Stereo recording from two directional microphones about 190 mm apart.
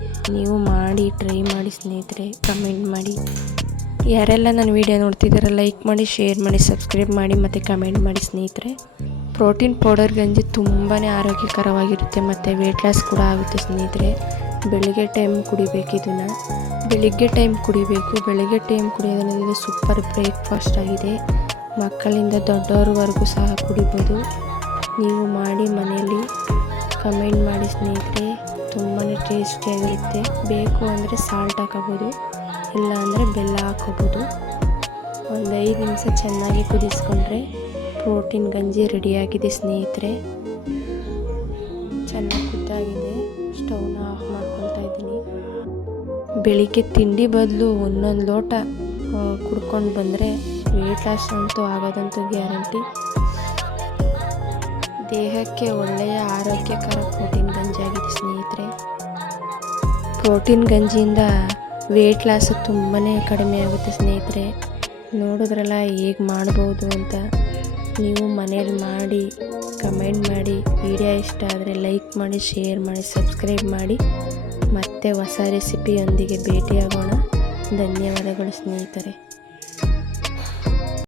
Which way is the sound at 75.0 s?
40° left (ahead or behind).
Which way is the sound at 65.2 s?
35° left (ahead or behind).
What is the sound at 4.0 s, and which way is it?
Speech, 45° left (ahead or behind).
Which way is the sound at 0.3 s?
40° left (ahead or behind).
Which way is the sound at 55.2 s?
40° left (ahead or behind).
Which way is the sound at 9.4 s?
50° left (ahead or behind).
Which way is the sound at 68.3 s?
40° left (ahead or behind).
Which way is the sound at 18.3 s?
45° left (ahead or behind).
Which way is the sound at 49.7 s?
35° left (ahead or behind).